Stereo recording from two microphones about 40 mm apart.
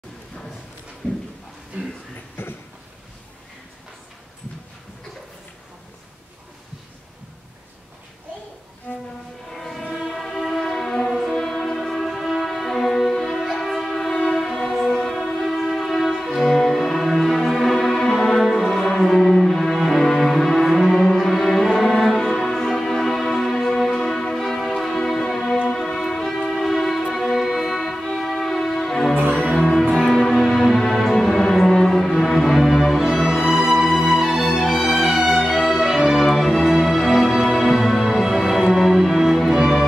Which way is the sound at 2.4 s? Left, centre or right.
Left.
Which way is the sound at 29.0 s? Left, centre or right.
Centre.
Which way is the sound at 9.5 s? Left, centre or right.
Centre.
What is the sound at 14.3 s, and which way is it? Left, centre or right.
Music, centre.